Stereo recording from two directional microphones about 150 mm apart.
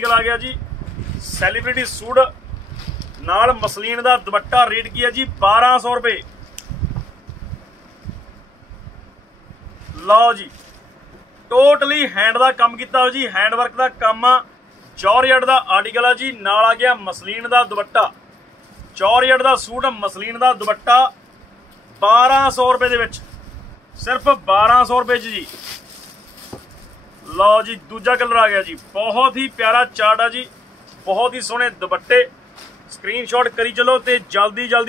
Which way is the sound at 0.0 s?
15° right (ahead or behind).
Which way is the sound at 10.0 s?
15° right (ahead or behind).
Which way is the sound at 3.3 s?
20° right (ahead or behind).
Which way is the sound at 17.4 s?
15° right (ahead or behind).